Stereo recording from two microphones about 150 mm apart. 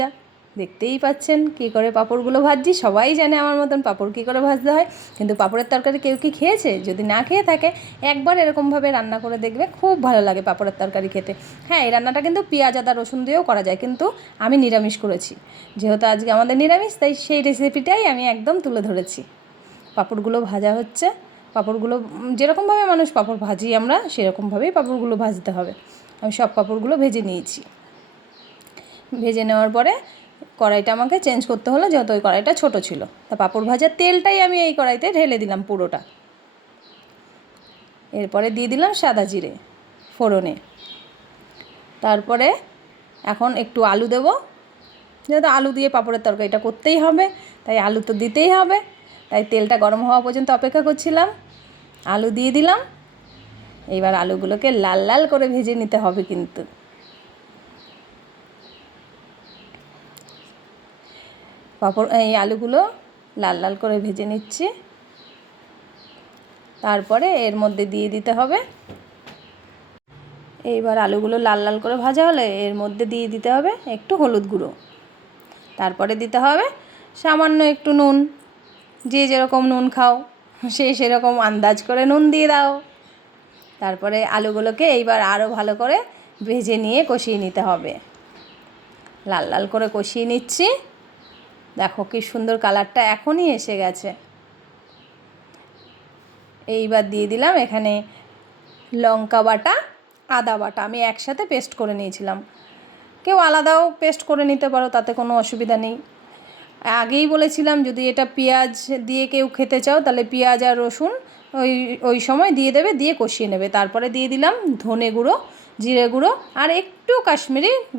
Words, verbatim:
দেখতেই পাচ্ছেন কী করে পাঁপড়গুলো ভাজছি। সবাই জানে আমার মতন পাঁপড় কী করে ভাজতে হয়, কিন্তু পাঁপড়ের তরকারি কেউ কি খেয়েছে? যদি না খেয়ে থাকে একবার এরকমভাবে রান্না করে দেখবে, খুব ভালো লাগে পাঁপড়ের তরকারি খেতে। হ্যাঁ, এই রান্নাটা কিন্তু পেঁয়াজ আদা রসুন দিয়েও করা যায়, কিন্তু আমি নিরামিষ করেছি। যেহেতু আজকে আমাদের নিরামিষ, তাই সেই রেসিপিটাই আমি একদম তুলে ধরেছি। পাঁপড়গুলো ভাজা হচ্ছে। পাঁপড়গুলো যেরকমভাবে মানুষ পাঁপড় ভাজি আমরা, সেরকমভাবেই পাঁপড়গুলো ভাজতে হবে। আমি সব পাঁপড়গুলো ভেজে নিয়েছি। ভেজে নেওয়ার পরে কড়াইটা আমাকে চেঞ্জ করতে হলো, যেহেতু ওই কড়াইটা ছোটো ছিল। তা পাঁপড় ভাজার তেলটাই আমি এই কড়াইতে ঢেলে দিলাম পুরোটা। এরপরে দিয়ে দিলাম সাদা জিরে ফোড়নে। তারপরে এখন একটু আলু দেব, যেহেতু আলু দিয়ে পাঁপড়ের তরকারিটা করতেই হবে, তাই আলু তো দিতেই হবে। তাই তেলটা গরম হওয়া পর্যন্ত অপেক্ষা করছিলাম। আলু দিয়ে দিলাম। এইবার আলুগুলোকে লাল লাল করে ভেজে নিতে হবে কিন্তু। পাঁপড় এই আলুগুলো লাল লাল করে ভেজে নিচ্ছি। তারপরে এর মধ্যে দিয়ে দিতে হবে, এইবার আলুগুলো লাল লাল করে ভাজা হলে এর মধ্যে দিয়ে দিতে হবে একটু হলুদ গুঁড়ো। তারপরে দিতে হবে সামান্য একটু নুন। যে যেরকম নুন খাও সে সেরকম আন্দাজ করে নুন দিয়ে দাও। তারপরে আলুগুলোকে এইবার আরও ভালো করে ভেজে নিয়ে কষিয়ে নিতে হবে। লাল লাল করে কষিয়ে নিচ্ছি। দেখো কি সুন্দর কালারটা এখনই এসে গেছে। এইবার দিয়ে দিলাম এখানে লঙ্কা বাটা, আদা বাটা। আমি একসাথে পেস্ট করে নিয়েছিলাম। কেউ আলাদাও পেস্ট করে নিতে পারো, তাতে কোনো অসুবিধা নেই। আগেই বলেছিলাম যদি এটা পেঁয়াজ দিয়ে কেউ খেতে চাও তাহলে পেঁয়াজ আর রসুন ওই ওই সময় দিয়ে দেবে, দিয়ে কষিয়ে নেবে। তারপরে দিয়ে দিলাম ধনে গুঁড়ো, জিরে গুঁড়ো আর একটু কাশ্মীরি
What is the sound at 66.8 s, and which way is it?
A woman's voice, 30° right (ahead or behind).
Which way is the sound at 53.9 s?
30° right (ahead or behind).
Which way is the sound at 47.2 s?
35° right (ahead or behind).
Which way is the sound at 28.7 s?
30° right (ahead or behind).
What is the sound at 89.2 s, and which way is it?
A woman's voice, 25° right (ahead or behind).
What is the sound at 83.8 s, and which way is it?
A woman's voice, 20° right (ahead or behind).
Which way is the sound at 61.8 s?
30° right (ahead or behind).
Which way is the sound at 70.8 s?
20° right (ahead or behind).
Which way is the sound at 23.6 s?
30° right (ahead or behind).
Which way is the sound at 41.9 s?
30° right (ahead or behind).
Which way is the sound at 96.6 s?
25° right (ahead or behind).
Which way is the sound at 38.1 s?
30° right (ahead or behind).